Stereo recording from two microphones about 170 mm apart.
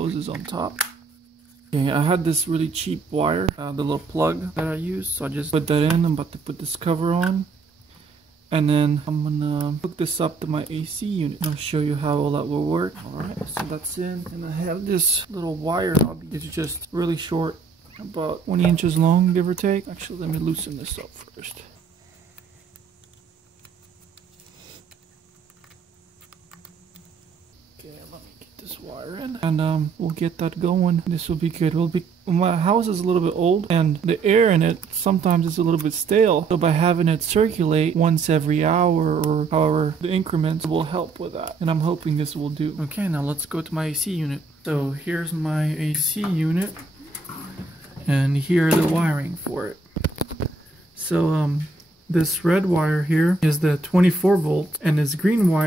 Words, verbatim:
hoses on top. Okay, I had this really cheap wire, uh, the little plug that I used, so I just put that in. I'm about to put this cover on, and then I'm gonna hook this up to my A C unit. I'll show you how all that will work. Alright, so that's in, and I have this little wire. It's just really short, about twenty inches long, give or take. Actually, let me loosen this up first. Okay, let me get this wire in, and um, we'll get that going. This will be good. We'll be. My house is a little bit old, and the air in it sometimes is a little bit stale. So by having it circulate once every hour or however the increments will help with that. And I'm hoping this will do. Okay, now let's go to my A C unit. So here's my A C unit, and here are the wiring for it. So um, this red wire here is the twenty-four volt, and this green wire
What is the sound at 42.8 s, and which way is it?
Speech, 10° right (ahead or behind).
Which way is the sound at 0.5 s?
25° right (ahead or behind).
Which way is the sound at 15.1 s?
25° right (ahead or behind).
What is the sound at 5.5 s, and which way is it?
Speech, 35° right (ahead or behind).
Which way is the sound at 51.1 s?
5° right (ahead or behind).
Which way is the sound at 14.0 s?
55° right (ahead or behind).